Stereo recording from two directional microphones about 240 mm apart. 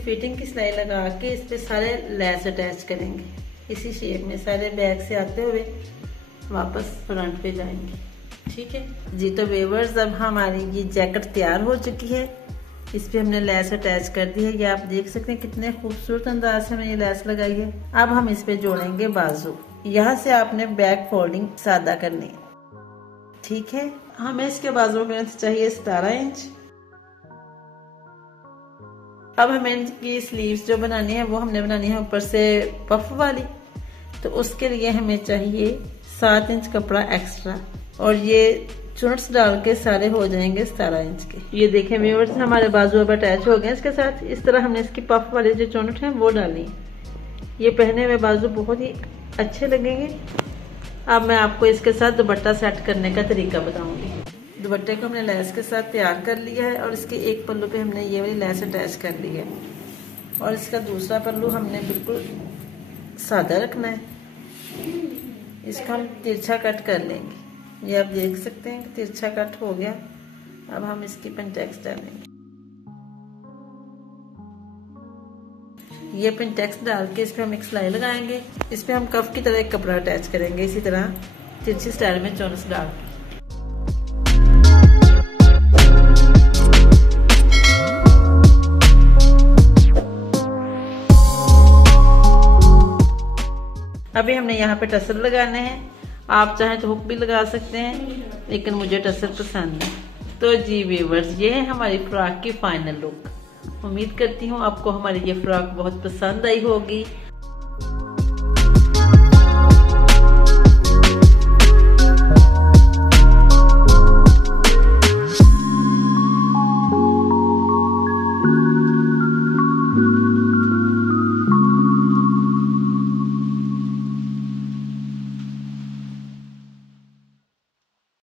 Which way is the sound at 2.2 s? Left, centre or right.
Centre.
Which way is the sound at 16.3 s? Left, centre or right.
Centre.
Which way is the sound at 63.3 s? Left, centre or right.
Centre.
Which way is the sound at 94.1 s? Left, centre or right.
Centre.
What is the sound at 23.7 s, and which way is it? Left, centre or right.
A woman's voice, centre.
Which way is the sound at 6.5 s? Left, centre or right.
Centre.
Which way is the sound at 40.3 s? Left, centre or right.
Centre.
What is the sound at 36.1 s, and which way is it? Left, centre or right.
A woman's voice, centre.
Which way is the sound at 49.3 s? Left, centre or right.
Centre.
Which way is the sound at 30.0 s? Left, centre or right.
Centre.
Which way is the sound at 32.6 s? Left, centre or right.
Centre.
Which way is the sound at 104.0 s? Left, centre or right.
Centre.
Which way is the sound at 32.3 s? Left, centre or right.
Centre.